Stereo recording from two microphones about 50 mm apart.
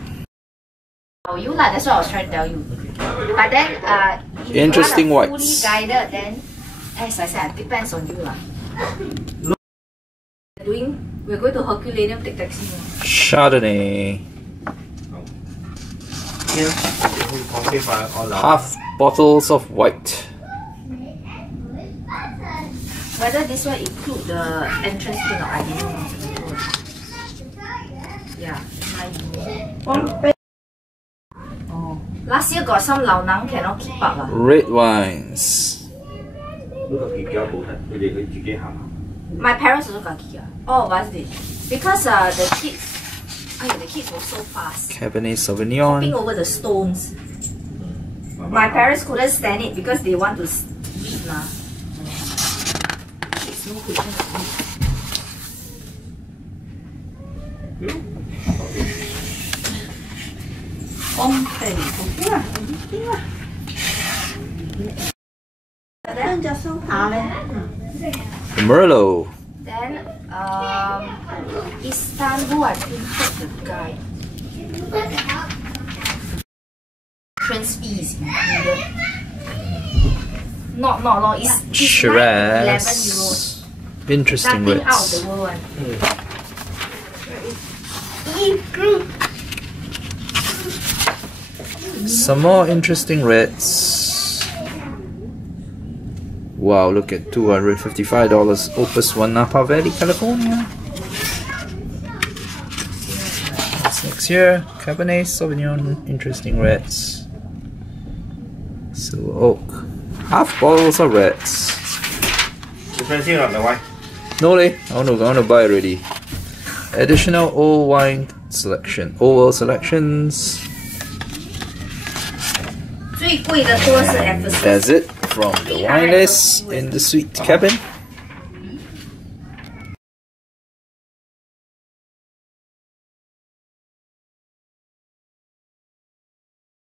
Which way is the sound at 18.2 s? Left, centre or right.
Centre.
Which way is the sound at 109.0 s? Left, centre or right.
Centre.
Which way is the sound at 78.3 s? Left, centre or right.
Right.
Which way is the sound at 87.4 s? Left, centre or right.
Centre.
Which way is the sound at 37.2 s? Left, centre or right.
Centre.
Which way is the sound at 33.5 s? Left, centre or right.
Centre.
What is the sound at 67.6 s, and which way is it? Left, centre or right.
Dishes, centre.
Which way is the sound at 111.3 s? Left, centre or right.
Centre.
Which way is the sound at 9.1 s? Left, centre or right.
Left.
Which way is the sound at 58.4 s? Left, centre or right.
Centre.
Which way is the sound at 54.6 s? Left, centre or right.
Right.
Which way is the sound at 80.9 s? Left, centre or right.
Centre.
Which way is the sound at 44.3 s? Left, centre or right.
Centre.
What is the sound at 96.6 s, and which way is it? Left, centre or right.
Speech, centre.